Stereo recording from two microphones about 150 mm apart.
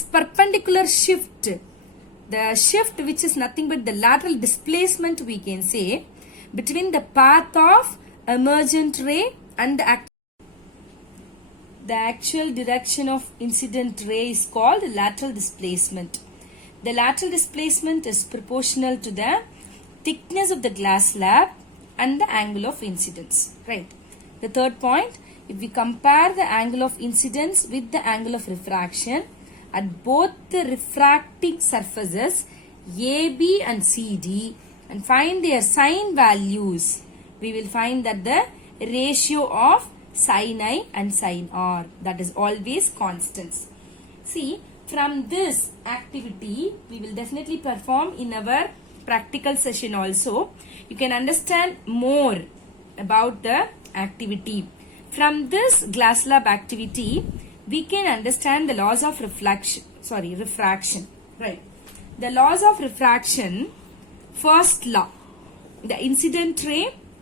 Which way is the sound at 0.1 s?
70° left (ahead or behind).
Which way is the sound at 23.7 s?
60° left (ahead or behind).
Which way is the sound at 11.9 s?
65° left (ahead or behind).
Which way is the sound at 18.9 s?
50° left (ahead or behind).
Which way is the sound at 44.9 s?
40° left (ahead or behind).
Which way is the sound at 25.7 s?
60° left (ahead or behind).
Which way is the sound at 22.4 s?
50° left (ahead or behind).